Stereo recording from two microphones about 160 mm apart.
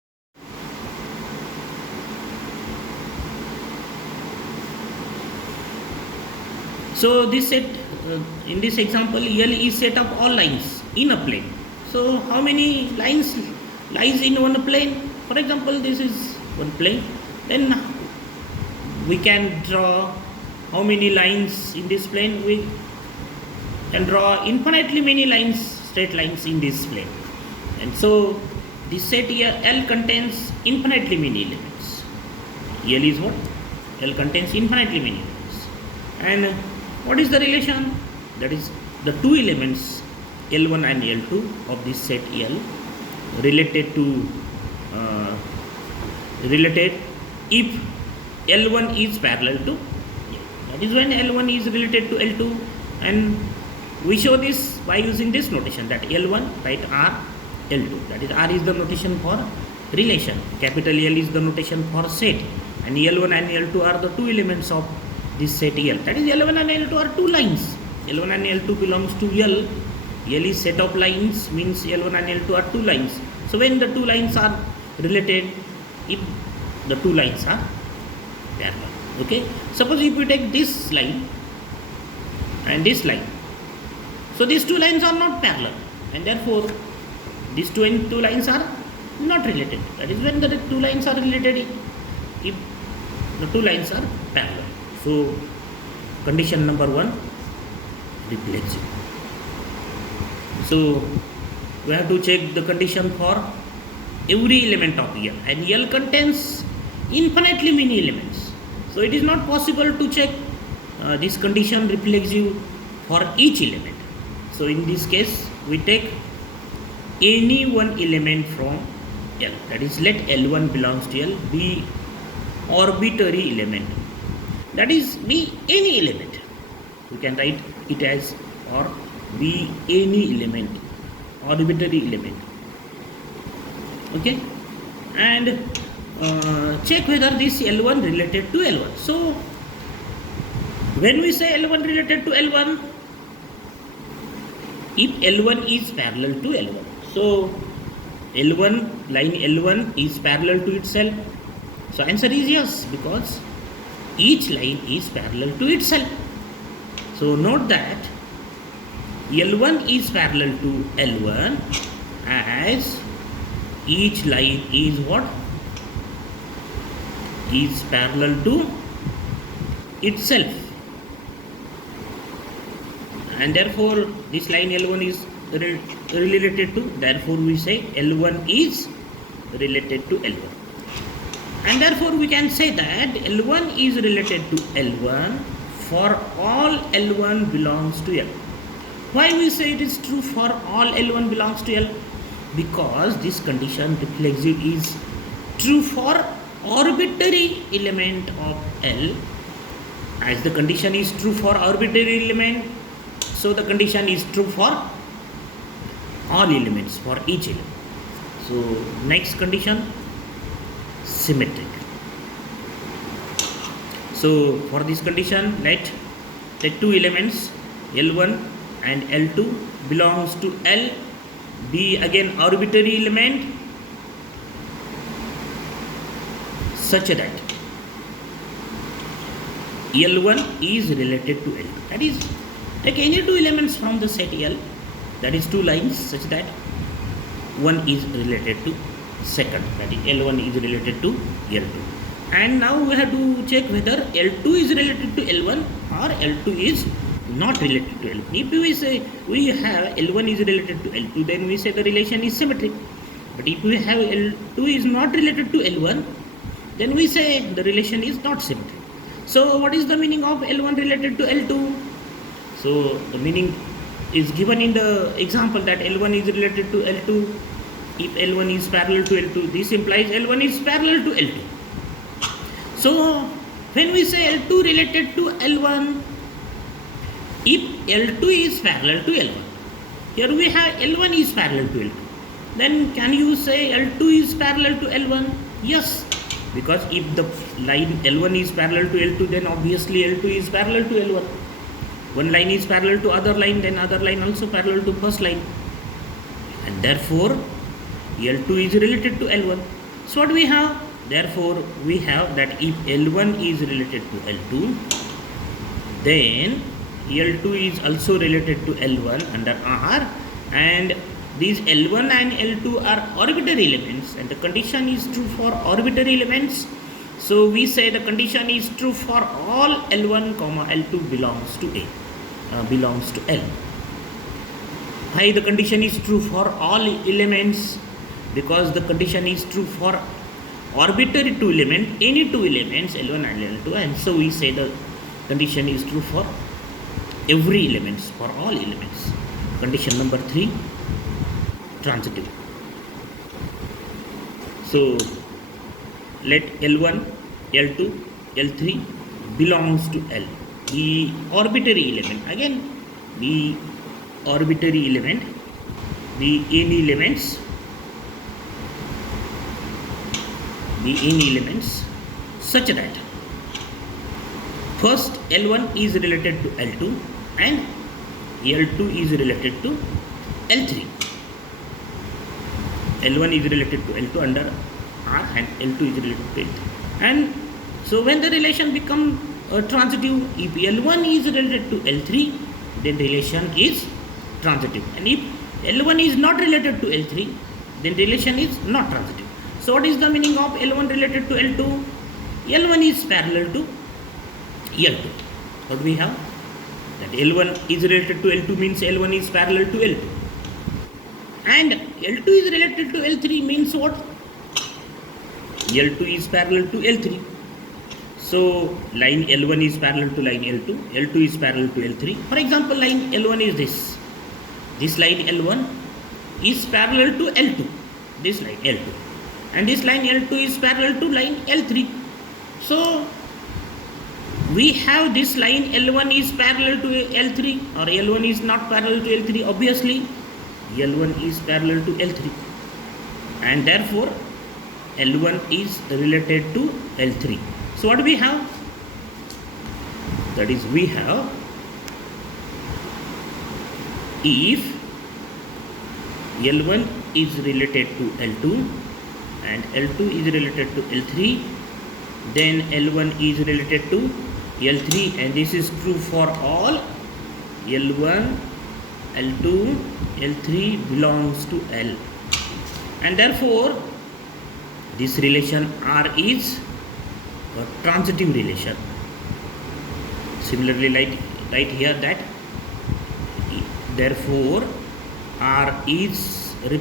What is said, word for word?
So this set, uh, in this example, L is set of all lines in a plane. So how many lines lies in one plane? For example, this is one plane. Then we can draw how many lines in this plane? We can draw infinitely many lines, straight lines in this plane. And so this set here L contains infinitely many elements. L is what? L contains infinitely many elements. And what is the relation? That is the two elements L one and L two of this set L related to uh, related if L one is parallel to L. That is when L one is related to L two, and we show this by using this notation, that L one write R, L two. That is R is the notation for relation, capital L is the notation for set, and L one and L two are the two elements of this set L. That is L one and L two are two lines. L one and L two belongs to L. L is set of lines, means L one and L two are two lines. So when the two lines are related, if the two lines are parallel. Okay. Suppose if we take this line and this line. So these two lines are not parallel, and therefore these two and two lines are not related. That is when the two lines are related, if the two lines are parallel. So condition number one reflexive. So we have to check the condition for every element of L, and L contains infinitely many elements. So it is not possible to check uh, this condition reflexive for each element. So in this case we take any one element from L, that is let L one belongs to L, be arbitrary element, that is be any element. We can write it as or be any element, arbitrary element. Okay, and uh, check whether this L one related to L one. So when we say L one related to L one, if L one is parallel to L one, so L one, line L one is parallel to itself. So answer is yes, because each line is parallel to itself. So note that L one is parallel to L one as each line is what? Is parallel to itself, and therefore this line L one is re related to, therefore we say L one is related to L one, and therefore we can say that L one is related to L one for all L one belongs to L. Why we say it is true for all L one belongs to L? Because this condition reflexive is true for arbitrary element of L. As the condition is true for arbitrary element, so the condition is true for all elements, for each element. So next condition, symmetric. So for this condition, let the two elements L one and L two belongs to L, be again arbitrary element, such that L one is related to L two. That is, take any two elements from the set L, that is two lines, such that one is related to second, that is L one is related to L two. And now we have to check whether L two is related to L one or L two is not related to L one. If we say we have L one is related to L two, then we say the relation is symmetric. But if we have L two is not related to L one, then we say the relation is not symmetric. So what is the meaning of L one related to L two? So the meaning is given in the example that L one is related to L two. If L one is parallel to L two, this implies L one is parallel to L two. So when we say L two related to L one, if L two is parallel to L one, here we have L one is parallel to L two, then can you say L two is parallel to L one? Yes, because if the line L one is parallel to L two, then obviously L two is parallel to L one. One line is parallel to other line, then other line also parallel to first line, and therefore L two is related to L one. So what we have? Therefore we have that if L one is related to L two, then L two is also related to L one under R, and these L one and L two are arbitrary elements, and the condition is true for arbitrary elements. So we say the condition is true for all L one comma L two belongs to A, uh, belongs to L. Why the condition is true for all elements? Because the condition is true for arbitrary two element, any two elements L one and L two, and so we say the condition is true for every elements, for all elements. Condition number three, transitive. So let L one, L two, L three belongs to L. The arbitrary element, again the arbitrary element, the any elements, the any elements such that first L one is related to L two and L two is related to L three. L one is related to L two under R and L two is related to L three. And so when the relation becomes uh, transitive, if L one is related to L three, then relation is transitive. And if L one is not related to L three, then relation is not transitive. So what is the meaning of L one related to L two? L one is parallel to L two. What we have? That L one is related to L two means L one is parallel to L two. And L two is related to L three means what? L two is parallel to L three. So line L one is parallel to line L two, L two is parallel to L three. For example, line L one is this. This line L one is parallel to L two. This line L two. And this line L two is parallel to line L three. So we have this line L one is parallel to L three, or L one is not parallel to L three. Obviously L one is parallel to L three, and therefore L one is related to L three. So what do we have? That is, we have if L one is related to L two and L two is related to L three, then L one is related to L three, and this is true for all L one, L two, L three belongs to L, and therefore this relation R is a transitive relation. Similarly, like right here, that therefore R is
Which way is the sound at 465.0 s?
65° left (ahead or behind).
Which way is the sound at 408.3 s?
60° left (ahead or behind).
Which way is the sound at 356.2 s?
65° left (ahead or behind).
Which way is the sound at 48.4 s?
65° left (ahead or behind).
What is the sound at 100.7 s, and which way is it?
A man's voice, 60° left (ahead or behind).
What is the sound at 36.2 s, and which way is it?
A man's voice, 60° left (ahead or behind).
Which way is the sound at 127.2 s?
65° left (ahead or behind).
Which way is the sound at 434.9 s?
65° left (ahead or behind).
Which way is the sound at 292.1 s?
65° left (ahead or behind).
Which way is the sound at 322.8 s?
60° left (ahead or behind).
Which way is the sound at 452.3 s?
65° left (ahead or behind).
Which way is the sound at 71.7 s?
60° left (ahead or behind).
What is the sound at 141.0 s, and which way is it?
Speech, 65° left (ahead or behind).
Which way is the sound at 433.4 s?
60° left (ahead or behind).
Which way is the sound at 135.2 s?
60° left (ahead or behind).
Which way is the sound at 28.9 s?
65° left (ahead or behind).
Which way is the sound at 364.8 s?
65° left (ahead or behind).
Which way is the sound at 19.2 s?
55° left (ahead or behind).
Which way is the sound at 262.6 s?
55° left (ahead or behind).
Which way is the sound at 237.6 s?
65° left (ahead or behind).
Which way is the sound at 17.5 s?
55° left (ahead or behind).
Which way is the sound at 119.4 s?
65° left (ahead or behind).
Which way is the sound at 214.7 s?
65° left (ahead or behind).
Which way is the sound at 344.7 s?
55° left (ahead or behind).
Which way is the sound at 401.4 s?
65° left (ahead or behind).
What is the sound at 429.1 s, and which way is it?
Speech, 55° left (ahead or behind).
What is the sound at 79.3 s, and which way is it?
Speech, 60° left (ahead or behind).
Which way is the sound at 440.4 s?
60° left (ahead or behind).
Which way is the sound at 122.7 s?
65° left (ahead or behind).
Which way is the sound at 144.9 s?
60° left (ahead or behind).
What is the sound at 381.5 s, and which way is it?
A man's voice, 55° left (ahead or behind).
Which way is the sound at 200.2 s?
60° left (ahead or behind).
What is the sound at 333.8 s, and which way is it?
Speech, 55° left (ahead or behind).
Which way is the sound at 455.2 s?
65° left (ahead or behind).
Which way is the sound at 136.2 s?
85° left.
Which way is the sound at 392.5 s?
65° left (ahead or behind).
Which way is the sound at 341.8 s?
60° left (ahead or behind).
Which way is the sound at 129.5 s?
65° left (ahead or behind).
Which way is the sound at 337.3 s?
60° left (ahead or behind).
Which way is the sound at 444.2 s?
65° left (ahead or behind).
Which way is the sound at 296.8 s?
65° left (ahead or behind).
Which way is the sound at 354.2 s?
65° left (ahead or behind).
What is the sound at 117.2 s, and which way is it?
Speech, 65° left (ahead or behind).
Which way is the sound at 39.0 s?
60° left (ahead or behind).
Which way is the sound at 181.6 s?
65° left (ahead or behind).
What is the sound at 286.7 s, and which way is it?
A man's voice, 60° left (ahead or behind).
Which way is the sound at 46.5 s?
60° left (ahead or behind).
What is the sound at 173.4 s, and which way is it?
A man's voice, 65° left (ahead or behind).